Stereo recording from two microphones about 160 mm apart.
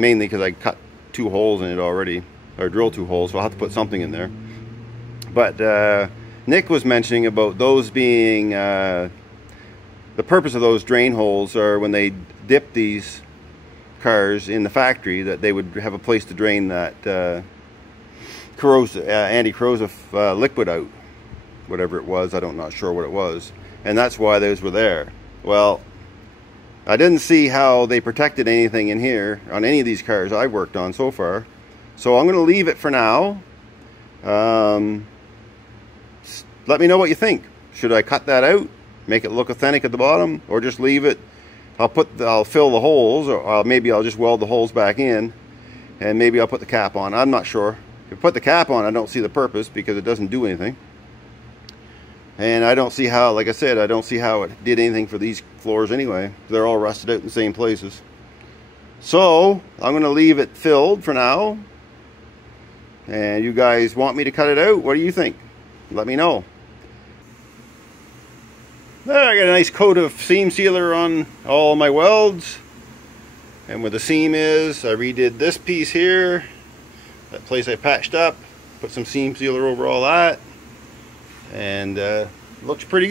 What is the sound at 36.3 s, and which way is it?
A man's voice, 20° left (ahead or behind).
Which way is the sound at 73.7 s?
5° left (ahead or behind).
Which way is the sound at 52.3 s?
20° left (ahead or behind).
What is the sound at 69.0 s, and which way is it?
Speech, 15° left (ahead or behind).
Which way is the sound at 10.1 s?
10° left (ahead or behind).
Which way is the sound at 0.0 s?
10° left (ahead or behind).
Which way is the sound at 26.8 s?
20° left (ahead or behind).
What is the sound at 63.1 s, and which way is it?
Speech, 20° left (ahead or behind).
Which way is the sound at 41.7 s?
15° left (ahead or behind).